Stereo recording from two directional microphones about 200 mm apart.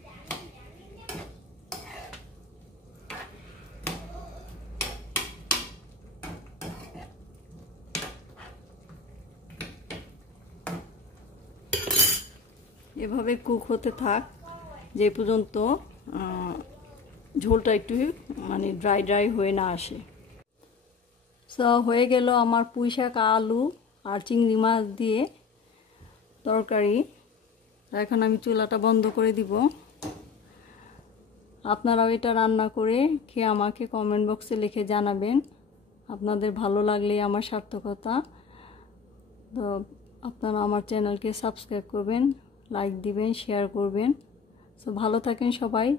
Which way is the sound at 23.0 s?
25° left (ahead or behind).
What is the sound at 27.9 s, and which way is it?
Speech, 50° left (ahead or behind).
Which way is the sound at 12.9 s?
45° left (ahead or behind).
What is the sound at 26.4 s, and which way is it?
Speech, 30° left (ahead or behind).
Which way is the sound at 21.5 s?
25° left (ahead or behind).